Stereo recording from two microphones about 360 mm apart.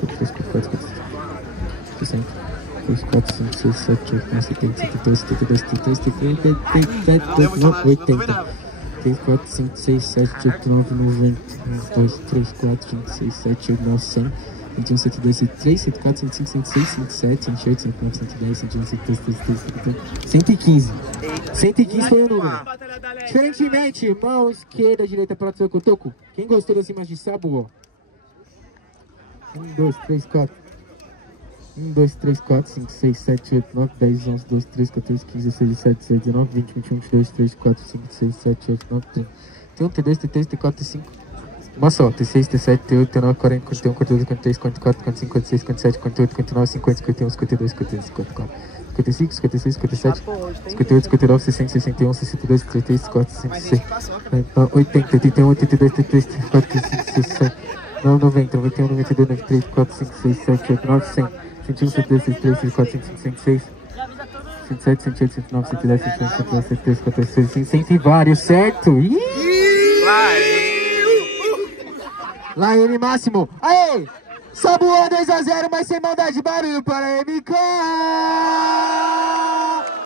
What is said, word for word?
Qu'est-ce qu'il faut être tout simple. deux, quatre, cinq, six, sept, huit, neuf, dix, onze, douze, treize, quatorze, quinze, seize, dix-sept, dix-huit, dix-neuf, vingt, três, quatro, cinco, seis, sete, oito, nove, noventa, um, dois, três, quatro, cinco, seis, sete, oito, nove, cem, cento e um, cento e dois, cento e três, cento e quatro, cento e cinco, cento e seis, cento e sete, cento e oito, cento e nove, cento e dez, cento e onze, cento e doze, cento e treze, cento e quatorze, cento e quinze. cento e quinze foi o número. Diferentemente, mão esquerda, direita, para o cotoco. Quem gostou das imagens de Sabu, ó. um, dois, três, quatro. um, dois, três, quatro, cinco, seis, sete, oito, nove, dez, onze, doze, treze, quatorze, quinze, dezesseis, dezessete, dezesseis, dezenove, vinte, vinte e um, vinte e dois, vinte e três, vinte e quatro, vinte e cinco, vinte e seis, vinte e sete, vinte e oito, vinte e nove, trinta. T um, T dois, T três, T quatro, T cinco. Uma só. T seis, T sete, T oito, T nove, quarenta, quarenta e um, quarenta e dois, quarenta e três, quarenta e quatro, quarenta e cinco, quarenta e seis, quarenta e sete, quarenta e oito, quarenta e nove, cinquenta, cinquenta e um, cinquenta e dois, cinquenta e três, cinquenta e quatro, cinquenta e cinco, cinquenta e seis, cinquenta e sete, cinquenta e oito, cinquenta e nove, sessenta, sessenta e um, sessenta e dois, sessenta e três, sessenta e quatro, sessenta e seis, oitenta, oitenta e um, oitenta e dois, oitenta e três, oitenta e quatro, oitenta e cinco, oitenta e seis, noventa, noventa e um, noventa e dois, noventa e três, noventa e quatro, noventa e cinco, noventa e seis, noventa e sete, noventa e oito, cem, cento e um, cento e dois, cento e três, cento e quatro, cento e cinco, cento e seis, cento e sete, cento e oito, cento e nove, cento e dez, cento e onze, cento e doze, cento e treze, cento e quatorze, cento e quinze, cento e vários, certo? Lá ele máximo. Aê! Sabuá dois a zero, mas sem maldade, barulho para M K!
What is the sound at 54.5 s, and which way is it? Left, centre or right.
Speech, centre.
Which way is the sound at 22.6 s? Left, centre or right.
Centre.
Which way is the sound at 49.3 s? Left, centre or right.
Centre.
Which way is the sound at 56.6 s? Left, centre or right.
Right.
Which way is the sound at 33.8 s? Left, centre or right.
Right.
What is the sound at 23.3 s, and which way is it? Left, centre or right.
Speech, right.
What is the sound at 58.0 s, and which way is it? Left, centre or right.
Speech, centre.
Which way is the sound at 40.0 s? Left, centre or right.
Centre.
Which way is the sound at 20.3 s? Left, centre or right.
Right.